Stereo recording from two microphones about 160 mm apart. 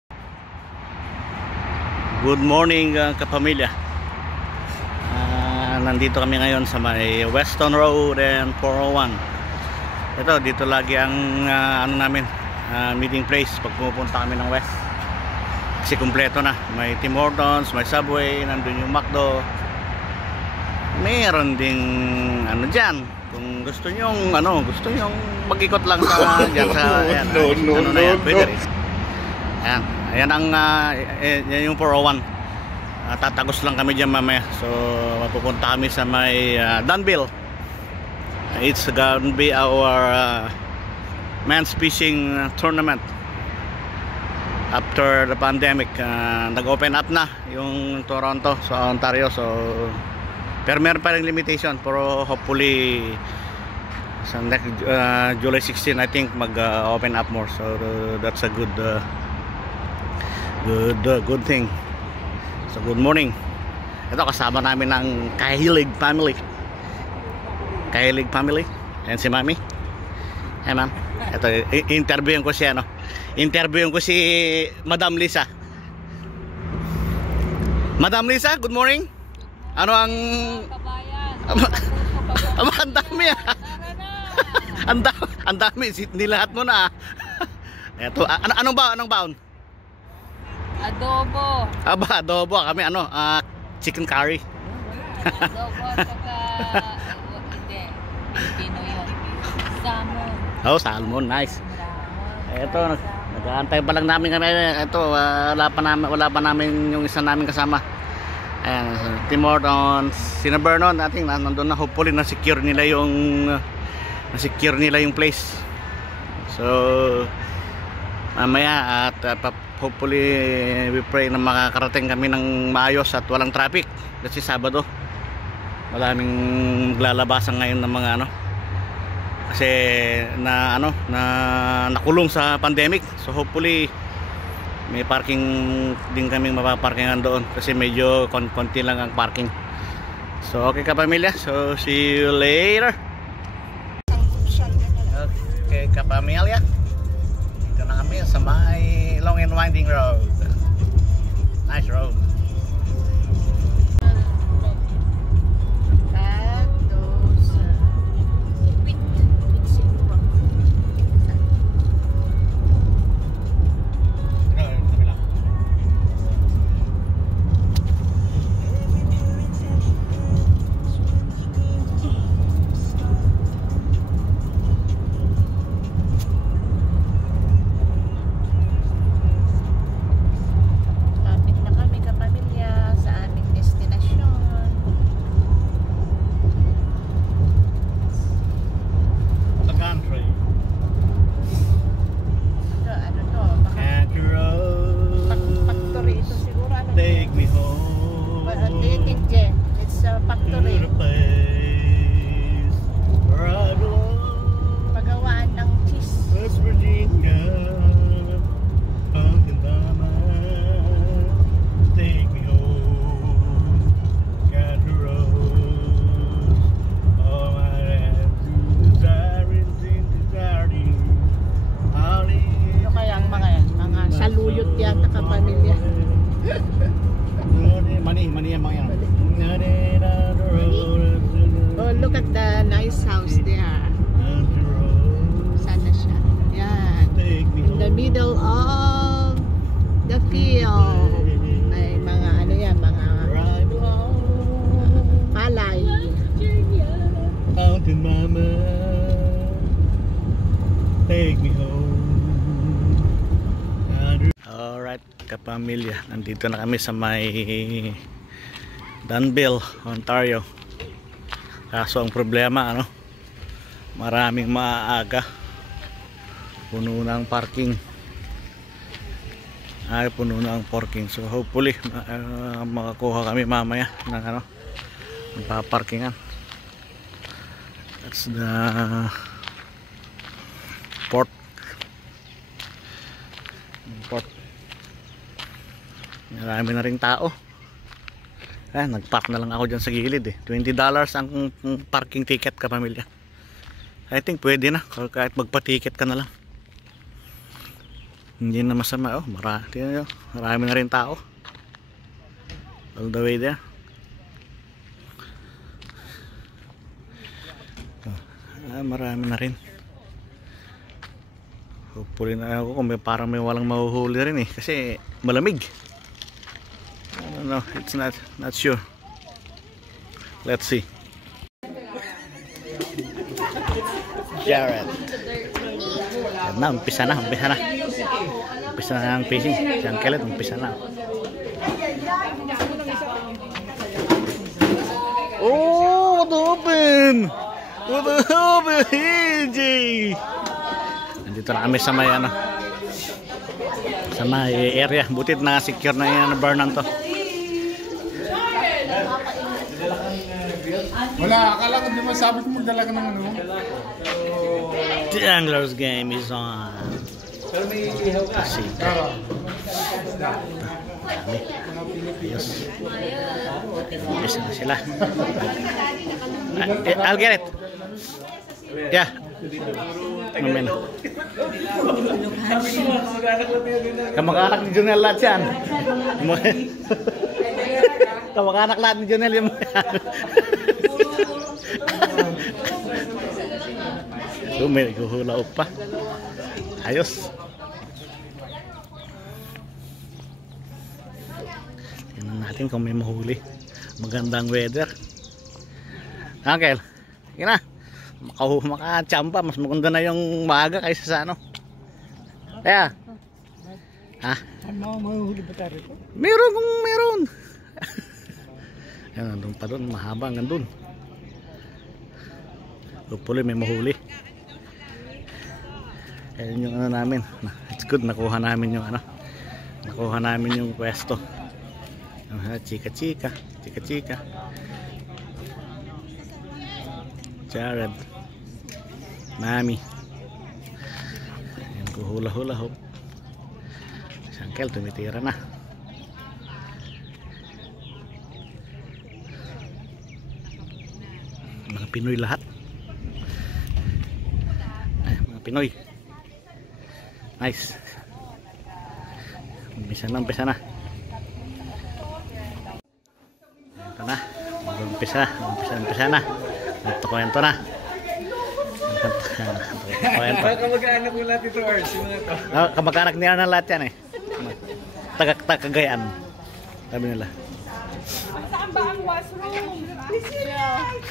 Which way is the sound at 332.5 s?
30° right (ahead or behind).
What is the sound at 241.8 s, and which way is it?
Music, centre (ahead or behind).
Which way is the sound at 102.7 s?
15° right (ahead or behind).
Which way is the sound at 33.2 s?
Centre (ahead or behind).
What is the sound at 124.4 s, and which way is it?
A man's voice, 10° right (ahead or behind).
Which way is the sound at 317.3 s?
15° right (ahead or behind).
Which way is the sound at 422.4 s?
Centre (ahead or behind).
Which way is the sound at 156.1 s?
10° right (ahead or behind).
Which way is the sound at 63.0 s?
5° right (ahead or behind).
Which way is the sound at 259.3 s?
Centre (ahead or behind).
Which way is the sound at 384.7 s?
Centre (ahead or behind).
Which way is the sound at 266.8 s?
10° right (ahead or behind).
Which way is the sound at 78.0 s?
10° left (ahead or behind).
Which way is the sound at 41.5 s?
5° right (ahead or behind).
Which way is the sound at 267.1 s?
25° right (ahead or behind).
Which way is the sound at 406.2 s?
15° right (ahead or behind).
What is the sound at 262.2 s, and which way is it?
A man's voice, centre (ahead or behind).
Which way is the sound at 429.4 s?
Centre (ahead or behind).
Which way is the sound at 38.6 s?
Centre (ahead or behind).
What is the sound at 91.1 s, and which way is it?
Speech, centre (ahead or behind).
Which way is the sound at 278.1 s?
10° right (ahead or behind).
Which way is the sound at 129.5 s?
5° left (ahead or behind).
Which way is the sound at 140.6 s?
5° right (ahead or behind).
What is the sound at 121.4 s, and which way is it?
A man's voice, centre (ahead or behind).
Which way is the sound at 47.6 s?
10° right (ahead or behind).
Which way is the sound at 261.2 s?
Centre (ahead or behind).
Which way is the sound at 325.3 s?
35° right (ahead or behind).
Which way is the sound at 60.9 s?
10° right (ahead or behind).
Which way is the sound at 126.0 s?
10° right (ahead or behind).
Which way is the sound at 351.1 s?
35° right (ahead or behind).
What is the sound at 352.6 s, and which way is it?
A woman's voice, 65° right (ahead or behind).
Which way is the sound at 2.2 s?
15° right (ahead or behind).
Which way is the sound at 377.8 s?
20° left (ahead or behind).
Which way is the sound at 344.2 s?
Centre (ahead or behind).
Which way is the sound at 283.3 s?
5° right (ahead or behind).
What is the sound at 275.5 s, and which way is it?
Speech, 10° right (ahead or behind).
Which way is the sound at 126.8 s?
5° left (ahead or behind).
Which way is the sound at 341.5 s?
5° left (ahead or behind).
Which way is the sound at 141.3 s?
5° right (ahead or behind).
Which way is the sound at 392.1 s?
Centre (ahead or behind).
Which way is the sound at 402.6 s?
15° right (ahead or behind).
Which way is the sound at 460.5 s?
70° right (ahead or behind).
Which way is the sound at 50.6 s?
10° right (ahead or behind).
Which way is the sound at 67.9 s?
10° right (ahead or behind).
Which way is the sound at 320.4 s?
5° right (ahead or behind).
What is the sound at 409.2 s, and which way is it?
A man's voice, centre (ahead or behind).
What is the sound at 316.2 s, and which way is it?
Fire, 45° right (ahead or behind).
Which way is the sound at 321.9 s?
65° right (ahead or behind).